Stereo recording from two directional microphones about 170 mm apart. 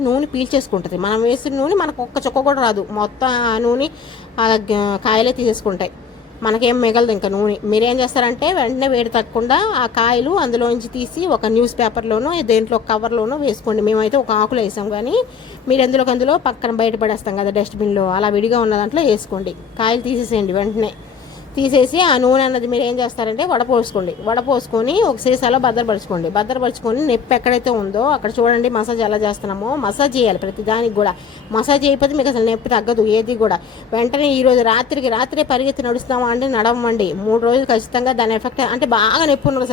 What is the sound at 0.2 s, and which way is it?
A woman's voice, 30° left (ahead or behind).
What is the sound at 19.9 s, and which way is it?
A woman's voice, 30° left (ahead or behind).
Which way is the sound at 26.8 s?
20° left (ahead or behind).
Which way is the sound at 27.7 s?
25° left (ahead or behind).